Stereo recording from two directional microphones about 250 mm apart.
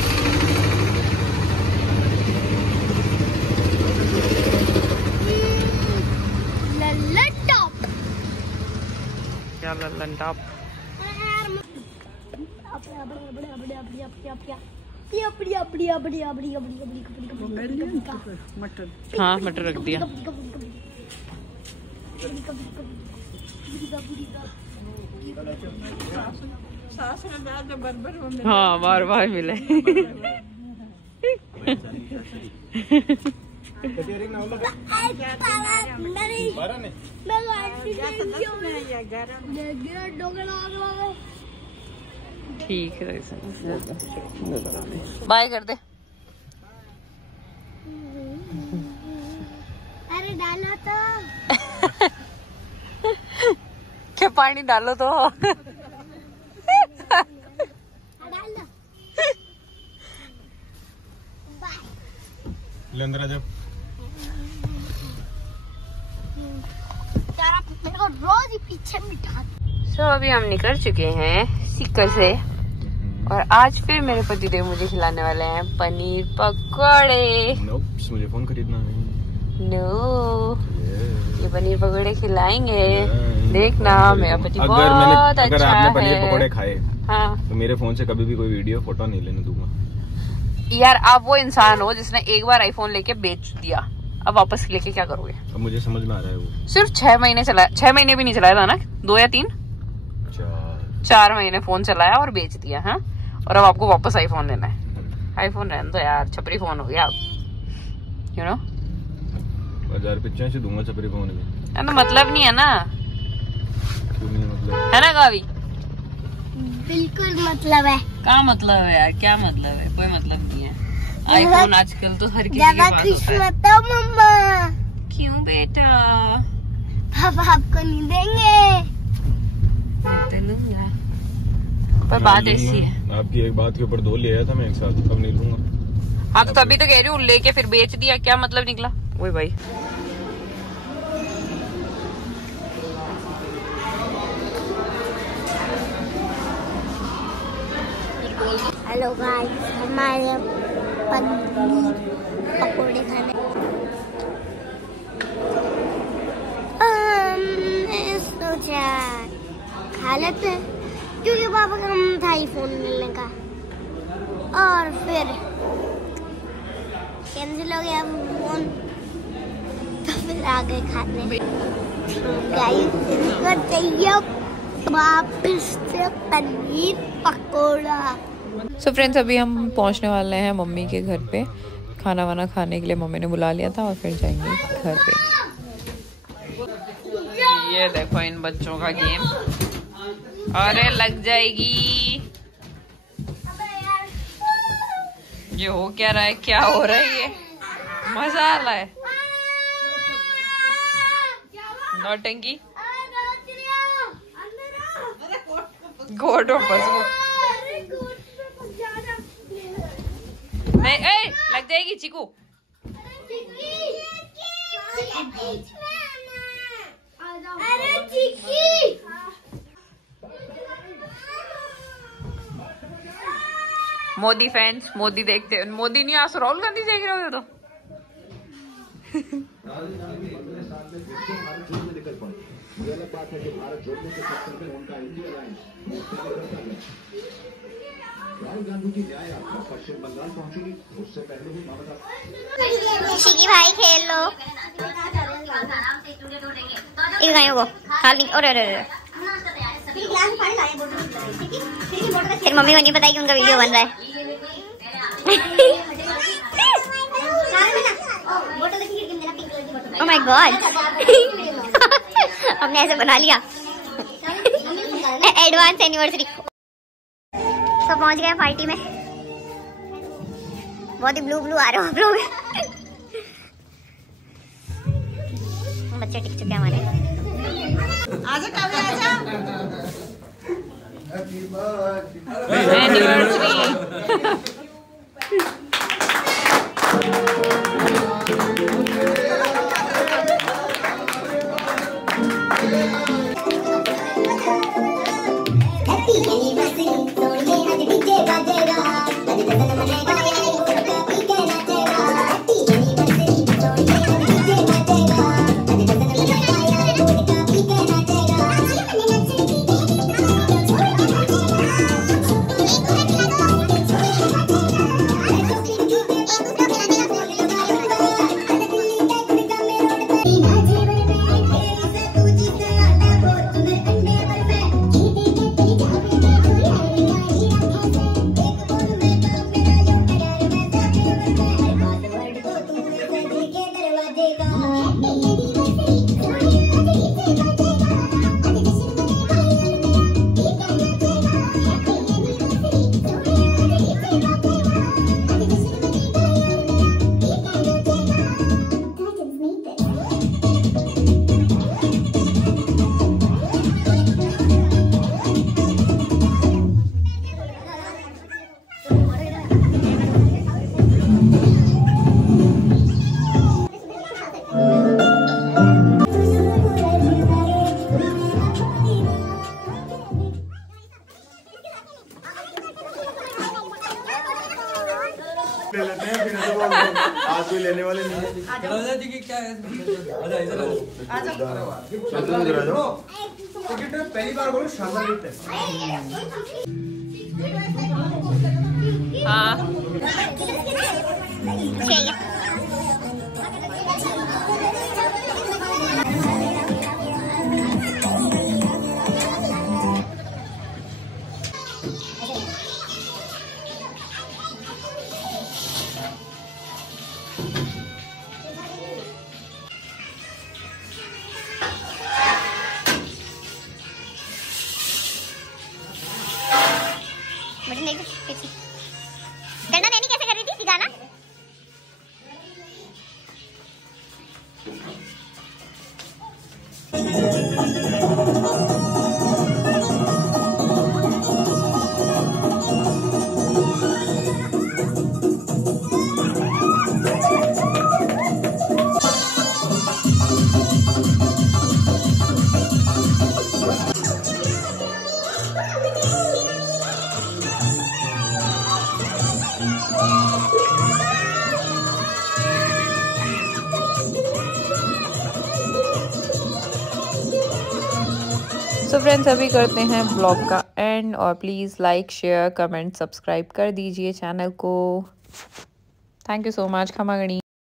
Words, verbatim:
क्या लल्लन टॉप हाँ मटर रख दिया। हाँ बार बार मिले। ठीक है बाय कर दे। अरे डालो तो क्या पानी डालो तो अंदर आ जाओ। मेरे को रोज ही पीछे बिठा। सो अभी हम निकल चुके हैं सीकर से और आज फिर मेरे पतिदेव मुझे खिलाने वाले हैं पनीर पकौड़े। nope, मुझे फोन खरीदना है। No yeah. ये पनीर पकौड़े खिलाएंगे yeah. देखना मेरा पति बहुत अच्छा है। अगर आपने पनीर पकौड़े खाए हाँ तो मेरे फोन से कभी भी कोई वीडियो फोटो नहीं लेने दूंगा। यार आप वो इंसान हो जिसने एक बार आईफोन लेके बेच दिया, अब वापस लेके क्या करोगे? अब मुझे समझ में आ रहा है वो सिर्फ छह महीने चला, छह महीने भी नहीं चलाया था ना, दो या तीन चार चार महीने फोन चलाया और बेच दिया है। और अब आपको वापस आईफोन लेना है। आईफोन रहने दो यार, छपरी फोन हो गया अब, यू नो हजार पिछले से दूंगा छपरी फोन भी। तो मतलब नहीं है ना, मतलब है ना कावी? बिल्कुल मतलब है। क्या मतलब है यार? क्या मतलब है? कोई मतलब नहीं है। आईफोन आजकल तो हर किसी के पास होता है। मम्मा क्यों बेटा? पापा आपको नहीं देंगे। तो लूंगा पर बात ऐसी है। आपकी एक बात के ऊपर दो ले आया था मैं एक साथ, अब नहीं लूंगा। हाँ तो तभी तो कह रही हूँ, लेके फिर बेच दिया, क्या मतलब निकला? वही भाई हेलो गाइस, हमारे पनीर पकौड़े खाने सोचा खा लेते हैं क्योंकि पापा का हम था ही फोन मिलने का, और फिर कैंसिल हो गया फोन, तो फिर आ गए खाने। गाइस इसको चाहिए वापस से पनीर पकौड़ा। सो so फ्रेंड्स अभी हम पहुंचने वाले हैं मम्मी के घर पे, खाना वाना खाने के लिए मम्मी ने बुला लिया था और फिर जाएंगे घर पे। ये देखो इन बच्चों का गेम, अरे लग जाएगी। ये हो क्या रहा है? क्या हो रहा है? ये मजा आ रहा है। नौटंकी घोटो पशु नहीं, ए, लग जाएगी चीकू। अरे चिक्की मोदी फैंस, मोदी देखते, मोदी नहीं आस राहुल गांधी देख रहे हो तो राहुल गांधी की न्याय यात्रा पश्चिम बंगाल पहुंचेगी, उससे पहले ही ममता। शिकी भाई खेल लो। एक गाय वो खाली और अरे अरे फिर मम्मी को नहीं पता कि उनका वीडियो बन रहा है। ओह माय गॉड हमने ऐसे बना लिया एडवांस एनिवर्सरी। तो पहुंच गए पार्टी में। बहुत ही ब्लू ब्लू आ रहे हो आप लोग। बच्चे टिक चुके हैं हमारे। आजा कभी आजा। एनिवर्सरी। आज कोई लेने वाले नहीं है। राजा जी की क्या है? आजा इधर आजा। चलो इधर आ जाओ। टिकट पहली बार बोलो शानदार गिफ्ट है। हाँ करना नैनी कैसे कर रही थी सिखाना। सो फ्रेंड्स अभी करते हैं ब्लॉग का एंड और please like share comment subscribe कर दीजिए चैनल को। Thank you so much. खमा गणी।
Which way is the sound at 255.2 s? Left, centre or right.
Centre.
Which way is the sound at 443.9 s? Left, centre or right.
Centre.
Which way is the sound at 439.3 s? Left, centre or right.
Left.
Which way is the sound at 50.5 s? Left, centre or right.
Left.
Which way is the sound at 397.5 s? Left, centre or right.
Centre.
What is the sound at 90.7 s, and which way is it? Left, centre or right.
Speech, centre.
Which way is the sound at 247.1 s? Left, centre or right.
Centre.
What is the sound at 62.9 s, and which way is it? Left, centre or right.
A man's voice, right.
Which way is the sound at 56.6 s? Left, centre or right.
Centre.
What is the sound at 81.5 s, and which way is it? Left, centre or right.
Speech, centre.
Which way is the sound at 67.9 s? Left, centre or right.
Centre.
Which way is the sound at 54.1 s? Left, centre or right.
Centre.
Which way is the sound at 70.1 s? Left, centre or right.
Centre.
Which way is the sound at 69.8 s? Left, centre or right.
Centre.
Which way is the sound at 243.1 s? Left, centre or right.
Centre.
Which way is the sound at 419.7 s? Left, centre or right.
Centre.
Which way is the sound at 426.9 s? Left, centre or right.
Centre.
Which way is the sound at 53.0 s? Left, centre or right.
Centre.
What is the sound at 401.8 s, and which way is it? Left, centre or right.
Children playing, centre.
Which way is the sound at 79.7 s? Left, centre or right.
Centre.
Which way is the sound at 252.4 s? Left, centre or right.
Centre.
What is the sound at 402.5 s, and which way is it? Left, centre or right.
Music, centre.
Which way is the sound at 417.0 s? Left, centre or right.
Left.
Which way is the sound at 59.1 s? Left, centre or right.
Centre.